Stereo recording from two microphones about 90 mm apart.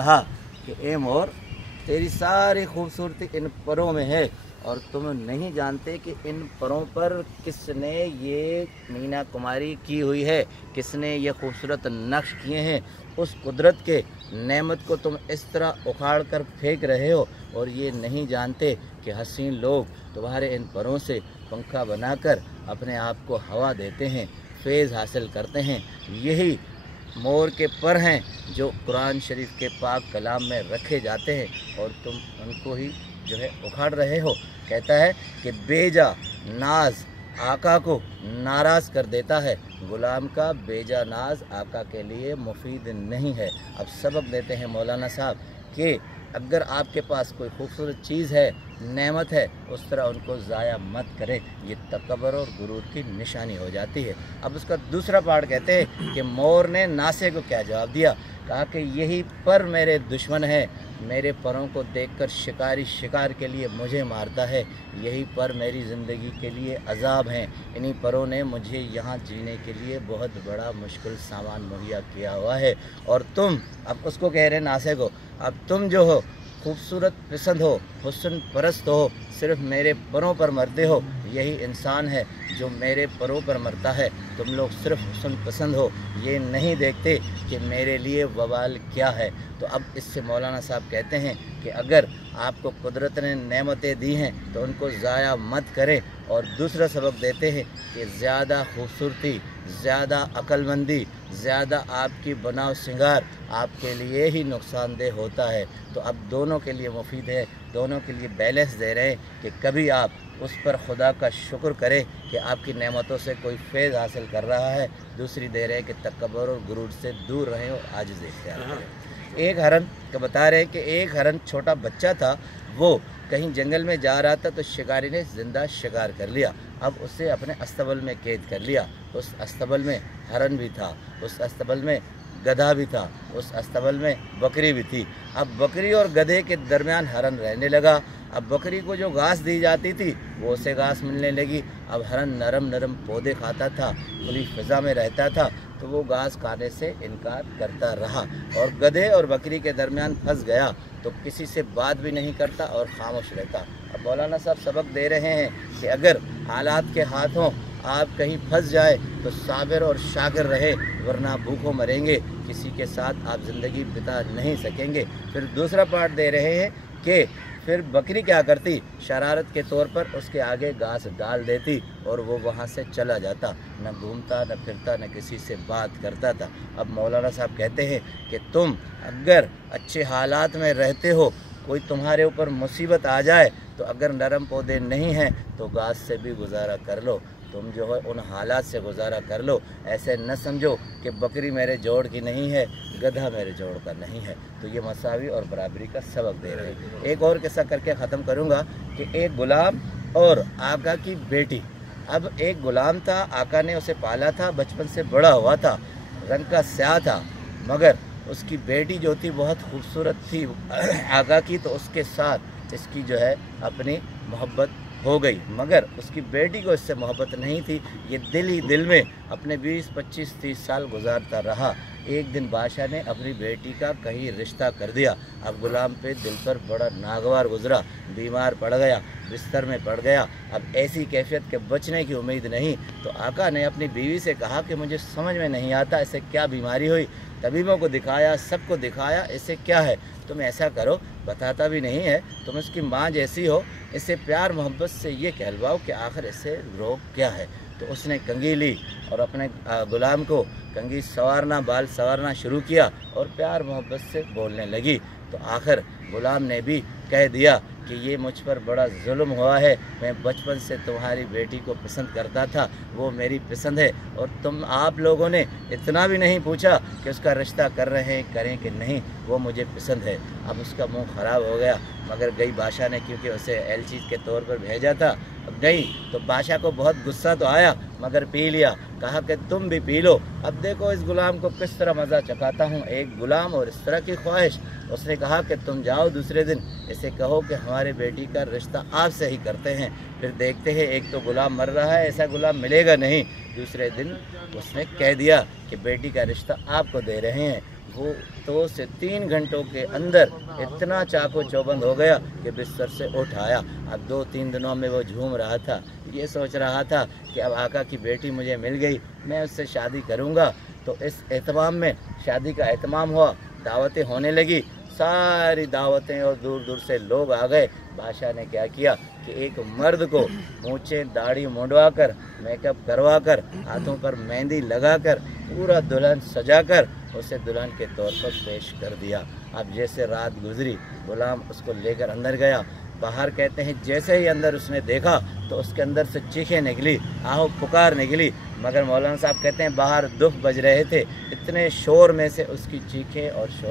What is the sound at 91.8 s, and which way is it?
Speech, 45° left (ahead or behind).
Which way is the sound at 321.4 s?
40° left (ahead or behind).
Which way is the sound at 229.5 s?
45° left (ahead or behind).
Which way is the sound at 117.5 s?
45° left (ahead or behind).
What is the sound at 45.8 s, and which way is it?
Speech, 45° left (ahead or behind).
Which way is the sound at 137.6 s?
45° left (ahead or behind).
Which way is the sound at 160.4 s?
45° left (ahead or behind).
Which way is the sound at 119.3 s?
45° left (ahead or behind).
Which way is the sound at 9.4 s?
10° right (ahead or behind).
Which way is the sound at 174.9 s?
40° left (ahead or behind).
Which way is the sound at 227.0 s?
45° left (ahead or behind).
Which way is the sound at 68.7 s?
50° left (ahead or behind).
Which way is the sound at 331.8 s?
45° left (ahead or behind).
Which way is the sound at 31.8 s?
55° left (ahead or behind).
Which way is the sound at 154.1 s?
40° left (ahead or behind).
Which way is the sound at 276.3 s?
45° left (ahead or behind).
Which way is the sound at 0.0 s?
25° left (ahead or behind).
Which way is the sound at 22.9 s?
50° left (ahead or behind).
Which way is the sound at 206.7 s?
35° left (ahead or behind).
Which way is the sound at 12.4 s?
40° left (ahead or behind).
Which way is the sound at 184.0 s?
45° left (ahead or behind).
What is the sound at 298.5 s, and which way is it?
Speech, 45° left (ahead or behind).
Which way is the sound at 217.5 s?
45° left (ahead or behind).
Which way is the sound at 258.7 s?
40° left (ahead or behind).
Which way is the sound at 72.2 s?
50° left (ahead or behind).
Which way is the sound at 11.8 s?
Centre (ahead or behind).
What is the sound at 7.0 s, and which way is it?
Speech, 35° left (ahead or behind).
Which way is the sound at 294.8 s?
45° left (ahead or behind).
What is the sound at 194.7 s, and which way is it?
Speech, 45° left (ahead or behind).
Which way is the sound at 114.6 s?
45° left (ahead or behind).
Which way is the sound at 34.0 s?
40° left (ahead or behind).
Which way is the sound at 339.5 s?
25° left (ahead or behind).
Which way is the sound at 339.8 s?
40° left (ahead or behind).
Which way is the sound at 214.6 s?
40° left (ahead or behind).